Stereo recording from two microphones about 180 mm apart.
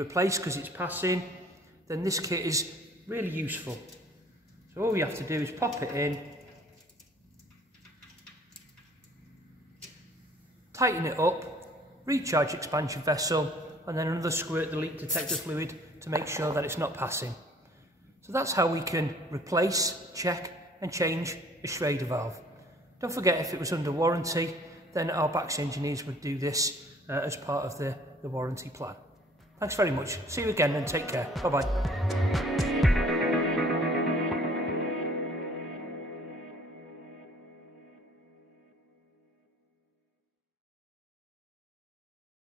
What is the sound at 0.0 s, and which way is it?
Speech, 15° right (ahead or behind).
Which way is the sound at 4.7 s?
15° right (ahead or behind).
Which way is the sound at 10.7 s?
15° right (ahead or behind).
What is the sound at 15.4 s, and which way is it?
A man's voice, 15° right (ahead or behind).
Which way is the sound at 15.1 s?
Centre (ahead or behind).